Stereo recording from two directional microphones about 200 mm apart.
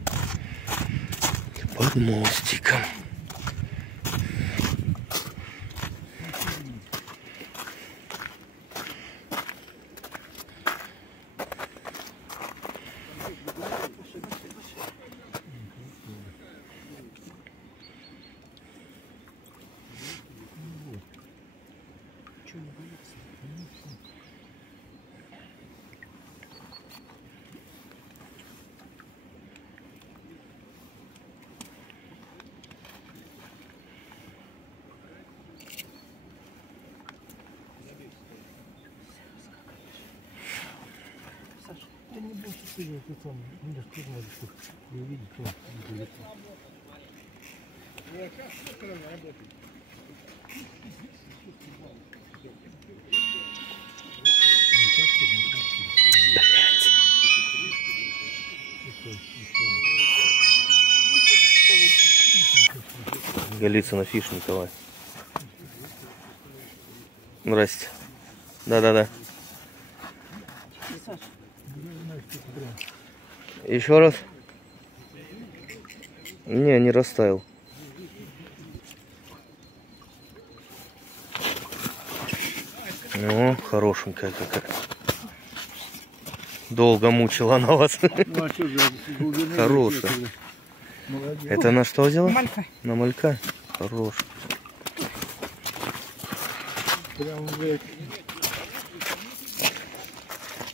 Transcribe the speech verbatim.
под мостиком. Не больше сильно, это там, не раструдно, что не увидеть, что недалеко. Вот, сейчас что работает. Голицын афиш, Николай. Здрасте. Да-да-да. Еще раз? Не, не растаял. Ну, хорошенькая какая. Долго мучила она вас. Хорошая. Это на что взяла? Малька. На малька? Хорош. Прям, блядь.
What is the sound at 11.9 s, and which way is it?
Walk, 20° left (ahead or behind).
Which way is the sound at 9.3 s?
15° left (ahead or behind).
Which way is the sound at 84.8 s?
25° left (ahead or behind).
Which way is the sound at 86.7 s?
5° left (ahead or behind).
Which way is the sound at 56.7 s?
40° left (ahead or behind).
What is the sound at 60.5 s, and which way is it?
Music, 40° left (ahead or behind).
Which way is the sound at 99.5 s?
45° left (ahead or behind).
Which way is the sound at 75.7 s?
40° left (ahead or behind).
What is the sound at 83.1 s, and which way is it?
Speech, 5° left (ahead or behind).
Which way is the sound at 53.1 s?
35° left (ahead or behind).